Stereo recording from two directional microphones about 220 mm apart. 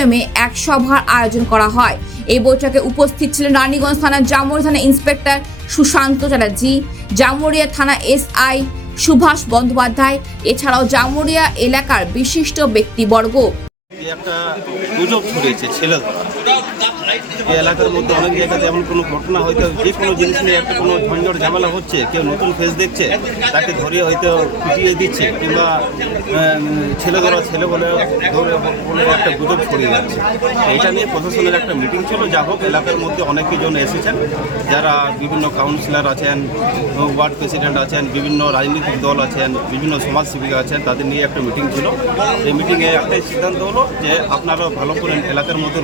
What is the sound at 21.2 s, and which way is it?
Speech, 25° right (ahead or behind).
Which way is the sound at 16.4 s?
45° right (ahead or behind).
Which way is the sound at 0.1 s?
Centre (ahead or behind).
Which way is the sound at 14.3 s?
20° right (ahead or behind).